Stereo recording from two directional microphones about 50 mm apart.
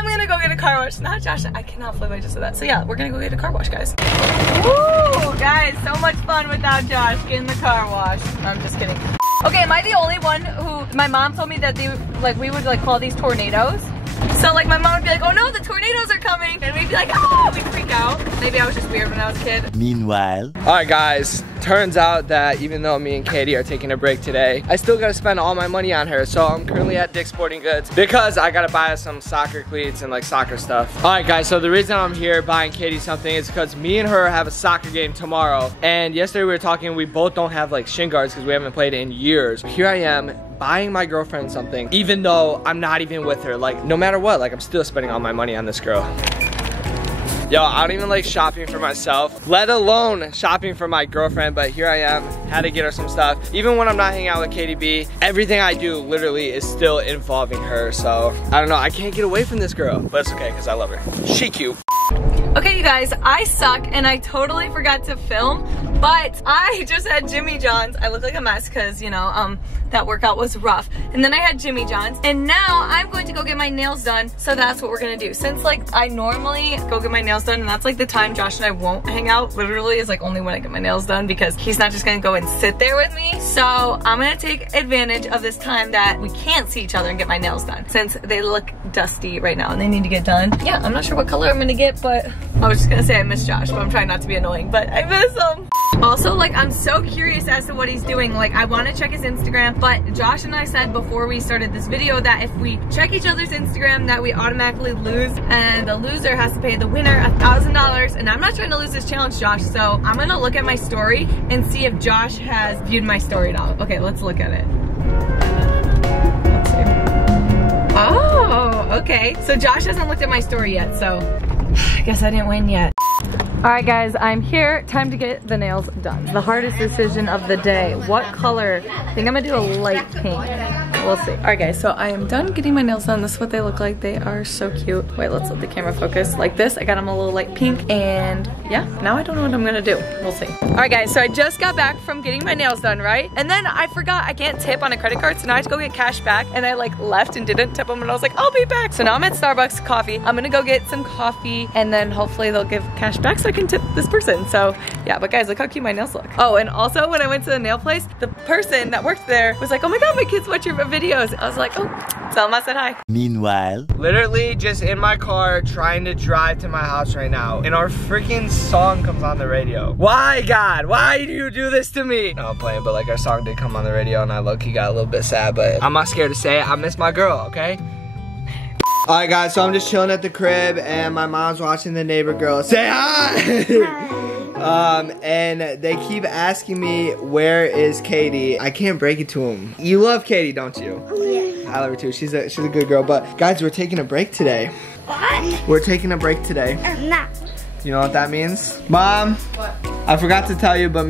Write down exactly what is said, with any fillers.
I'm gonna go get a car wash. Not Josh, I cannot believe I just said that. So yeah, we're gonna go get a car wash, guys. Woo, guys, so much fun without Josh getting the car wash. I'm just kidding. Okay, am I the only one who, my mom told me that they, like, we would like call these tornadoes. So like my mom would be like, oh no, the tornadoes are coming. And we'd be like, oh, we'd freak out. Maybe I was just weird when I was a kid. Meanwhile. All right, guys. Turns out that even though me and Katie are taking a break today, I still gotta spend all my money on her. So I'm currently at Dick's Sporting Goods because I gotta buy some soccer cleats and like soccer stuff. All right, guys, so the reason I'm here buying Katie something is because me and her have a soccer game tomorrow. And yesterday we were talking, we both don't have like shin guards because we haven't played in years. Here I am buying my girlfriend something, even though I'm not even with her. Like, no matter what, like I'm still spending all my money on this girl. Yo, I don't even like shopping for myself, let alone shopping for my girlfriend, but here I am, had to get her some stuff. Even when I'm not hanging out with Katie B, everything I do literally is still involving her, so I don't know, I can't get away from this girl, but it's okay because I love her. She cute. Okay, you guys, I suck and I totally forgot to film, but I just had Jimmy John's. I look like a mess because, you know, um, that workout was rough. And then I had Jimmy John's, and now I'm going to go get my nails done, so that's what we're gonna do. Since, like, I normally go get my nails done, and that's, like, the time Josh and I won't hang out, literally, is, like, only when I get my nails done, because he's not just gonna go and sit there with me. So I'm gonna take advantage of this time that we can't see each other and get my nails done, since they look dusty right now, and they need to get done. Yeah, I'm not sure what color I'm gonna get, but I was just gonna say I miss Josh, but I'm trying not to be annoying, but I miss him. Also, like, I'm so curious as to what he's doing. Like, I want to check his Instagram, but Josh and I said before we started this video that if we check each other's Instagram that we automatically lose, and the loser has to pay the winner a thousand dollars. And I'm not trying to lose this challenge, Josh, so I'm gonna look at my story and see if Josh has viewed my story at all. Okay, let's look at it. Let's see. Oh, okay. So Josh hasn't looked at my story yet, so I guess I didn't win yet. All right, guys, I'm here. Time to get the nails done. The hardest decision of the day. What color? I think I'm gonna do a light pink. We'll see. All right, guys, so I am done getting my nails done. This is what they look like. They are so cute. Wait, let's let the camera focus like this. I got them a little light pink, and yeah, now I don't know what I'm gonna do. We'll see. All right, guys, so I just got back from getting my nails done, right? And then I forgot I can't tip on a credit card, so now I have to go get cash back, and I like left and didn't tip them, and I was like, I'll be back. So now I'm at Starbucks coffee. I'm gonna go get some coffee, and then hopefully they'll give cash back so I can tip this person. So yeah, but guys, look how cute my nails look. Oh, and also when I went to the nail place, the person that worked there was like, oh my god, my kids watch your videos. I was like, oh, tell them I said hi. Meanwhile, literally just in my car trying to drive to my house right now, and our freaking song comes on the radio. Why, God? Why do you do this to me? No, I'm playing, but like our song did come on the radio, and I low-key got a little bit sad, but I'm not scared to say it. I miss my girl, okay? Alright, guys, so I'm just chilling at the crib, and my mom's watching The Neighbor Girl. Say hi! um, and they keep asking me, where is Katie? I can't break it to them. You love Katie, don't you? Yeah. I love her too. She's a, she's a good girl. But, guys, we're taking a break today. What? We're taking a break today. I'm not. You know what that means? Mom, what? I forgot to tell you, but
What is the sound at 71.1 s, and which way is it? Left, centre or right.
Speech, left.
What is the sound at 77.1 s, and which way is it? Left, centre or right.
Speech, left.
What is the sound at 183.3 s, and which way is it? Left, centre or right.
Speech, centre.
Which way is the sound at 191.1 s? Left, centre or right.
Right.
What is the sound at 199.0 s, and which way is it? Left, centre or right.
Mantra, left.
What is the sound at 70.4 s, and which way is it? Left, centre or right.
A woman's voice, centre.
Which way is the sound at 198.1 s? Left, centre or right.
Left.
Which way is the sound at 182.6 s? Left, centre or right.
Centre.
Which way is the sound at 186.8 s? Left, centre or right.
Left.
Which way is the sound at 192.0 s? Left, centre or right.
Centre.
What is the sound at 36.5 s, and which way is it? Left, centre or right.
Speech, left.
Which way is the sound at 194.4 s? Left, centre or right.
Left.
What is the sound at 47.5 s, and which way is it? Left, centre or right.
Speech, centre.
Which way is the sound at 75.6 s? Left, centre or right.
Right.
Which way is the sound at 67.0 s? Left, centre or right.
Left.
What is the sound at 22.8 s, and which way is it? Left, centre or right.
Speech, centre.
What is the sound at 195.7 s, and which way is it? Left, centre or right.
Speech, left.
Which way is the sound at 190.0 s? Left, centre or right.
Left.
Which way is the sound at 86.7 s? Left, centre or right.
Left.